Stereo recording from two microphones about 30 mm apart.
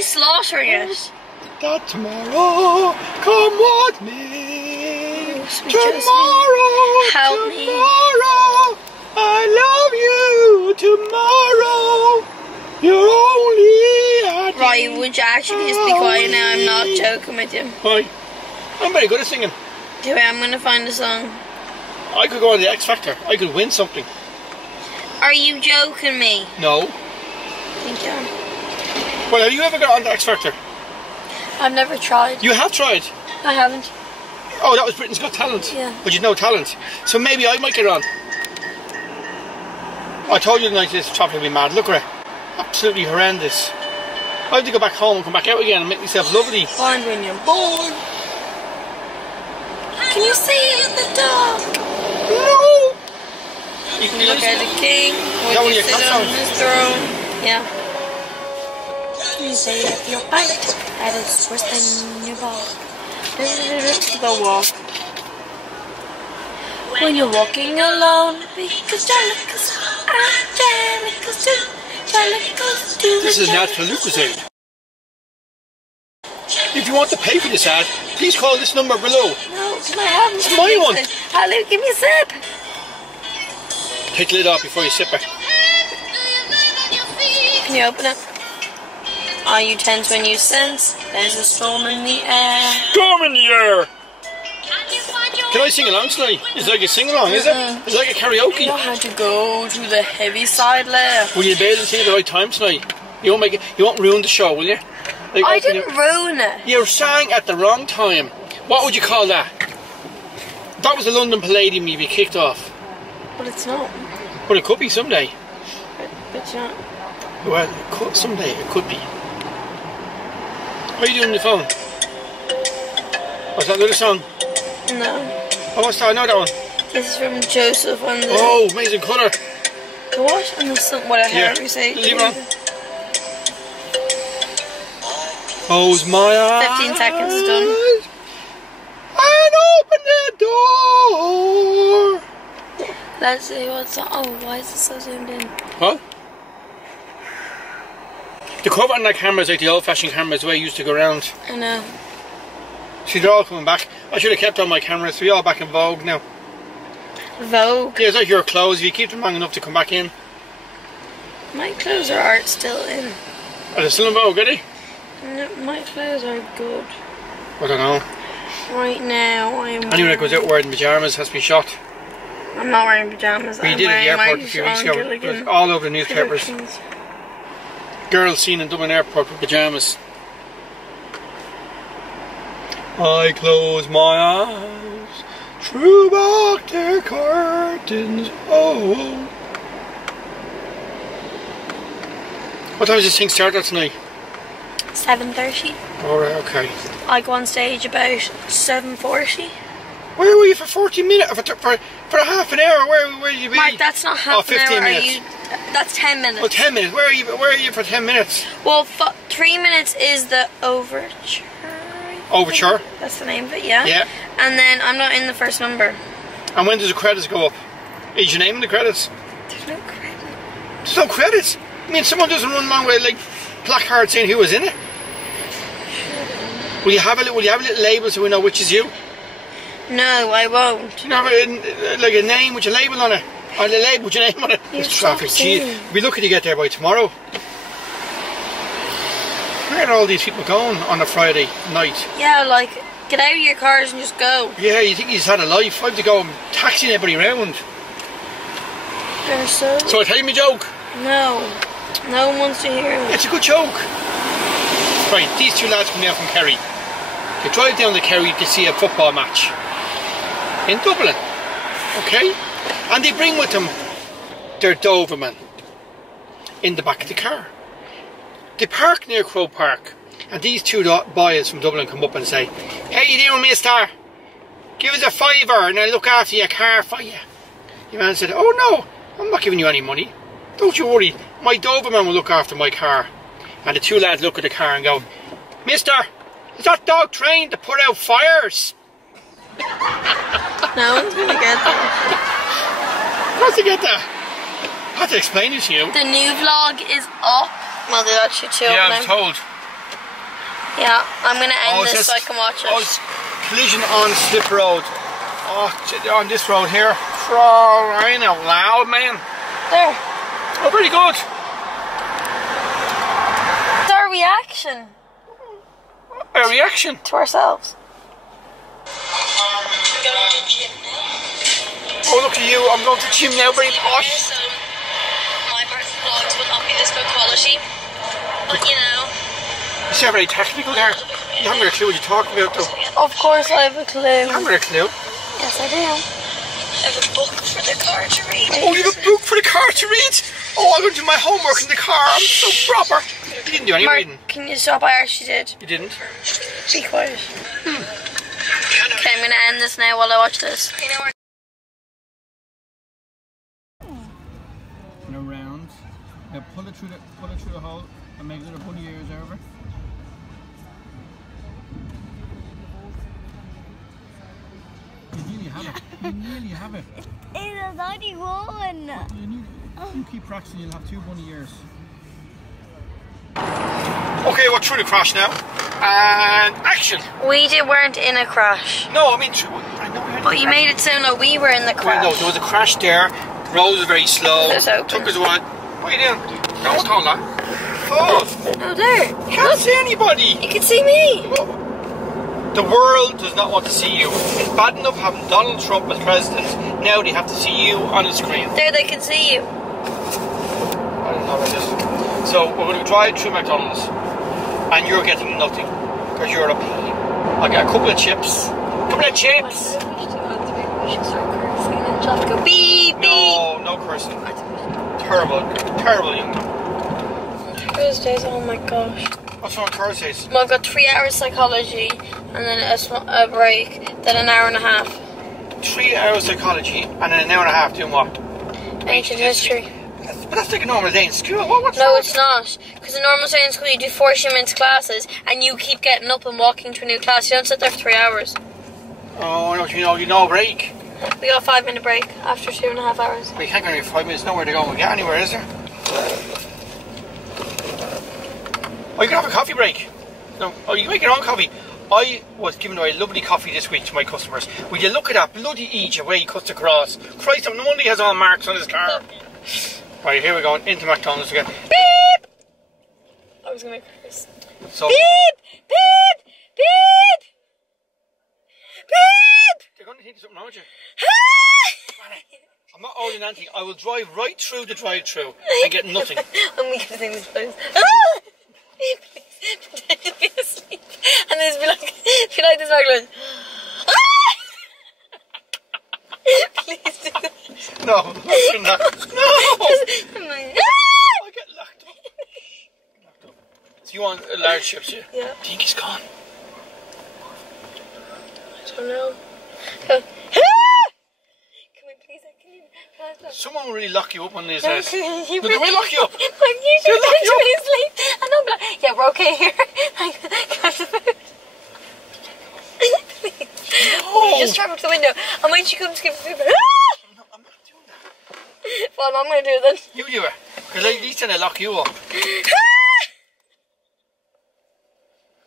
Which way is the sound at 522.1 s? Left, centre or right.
Centre.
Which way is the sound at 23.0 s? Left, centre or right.
Centre.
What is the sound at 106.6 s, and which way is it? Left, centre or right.
Speech, right.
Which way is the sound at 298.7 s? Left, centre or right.
Right.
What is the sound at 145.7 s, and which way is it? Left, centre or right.
Speech, centre.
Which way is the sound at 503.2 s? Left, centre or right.
Right.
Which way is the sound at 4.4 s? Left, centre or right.
Right.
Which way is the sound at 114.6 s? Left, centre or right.
Right.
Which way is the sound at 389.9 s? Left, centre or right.
Right.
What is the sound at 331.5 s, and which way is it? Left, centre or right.
Speech, centre.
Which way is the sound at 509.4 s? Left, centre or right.
Centre.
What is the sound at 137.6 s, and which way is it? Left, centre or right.
Speech, centre.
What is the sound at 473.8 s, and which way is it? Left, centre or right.
Speech, right.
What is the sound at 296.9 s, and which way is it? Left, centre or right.
A woman's voice, centre.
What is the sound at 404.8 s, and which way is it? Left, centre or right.
Speech, right.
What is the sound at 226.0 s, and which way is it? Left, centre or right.
Vehicle, right.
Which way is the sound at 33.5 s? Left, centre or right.
Centre.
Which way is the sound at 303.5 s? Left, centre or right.
Right.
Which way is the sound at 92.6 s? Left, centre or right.
Right.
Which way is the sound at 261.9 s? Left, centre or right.
Right.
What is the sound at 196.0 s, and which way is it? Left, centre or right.
Speech, centre.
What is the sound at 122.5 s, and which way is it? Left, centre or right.
Music, right.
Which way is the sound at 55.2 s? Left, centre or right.
Right.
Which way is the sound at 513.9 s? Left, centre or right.
Right.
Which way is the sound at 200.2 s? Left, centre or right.
Right.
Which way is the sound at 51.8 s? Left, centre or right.
Right.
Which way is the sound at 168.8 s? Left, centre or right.
Centre.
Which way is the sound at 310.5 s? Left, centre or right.
Centre.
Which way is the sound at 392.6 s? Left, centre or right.
Right.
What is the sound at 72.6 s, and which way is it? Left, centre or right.
Speech, centre.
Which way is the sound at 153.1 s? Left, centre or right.
Centre.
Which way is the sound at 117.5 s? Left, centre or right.
Right.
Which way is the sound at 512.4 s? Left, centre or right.
Centre.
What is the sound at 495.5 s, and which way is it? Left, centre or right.
Speech, right.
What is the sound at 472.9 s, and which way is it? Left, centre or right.
A man's voice, centre.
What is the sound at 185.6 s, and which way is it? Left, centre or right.
Speech, right.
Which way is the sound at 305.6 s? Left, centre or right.
Right.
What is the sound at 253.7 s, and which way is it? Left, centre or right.
Vehicle, right.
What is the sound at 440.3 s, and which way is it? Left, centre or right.
Speech, right.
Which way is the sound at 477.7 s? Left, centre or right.
Centre.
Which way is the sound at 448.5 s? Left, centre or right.
Right.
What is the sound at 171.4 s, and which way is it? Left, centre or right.
Speech, centre.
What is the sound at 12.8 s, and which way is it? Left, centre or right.
Speech, centre.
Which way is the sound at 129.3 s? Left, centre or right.
Centre.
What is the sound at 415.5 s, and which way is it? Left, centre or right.
Speech, right.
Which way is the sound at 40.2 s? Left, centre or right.
Centre.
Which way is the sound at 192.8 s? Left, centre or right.
Centre.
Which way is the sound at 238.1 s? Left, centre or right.
Right.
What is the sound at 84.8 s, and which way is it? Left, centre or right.
Speech, centre.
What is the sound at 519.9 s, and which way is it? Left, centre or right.
Speech, right.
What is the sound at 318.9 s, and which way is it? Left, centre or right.
Music, centre.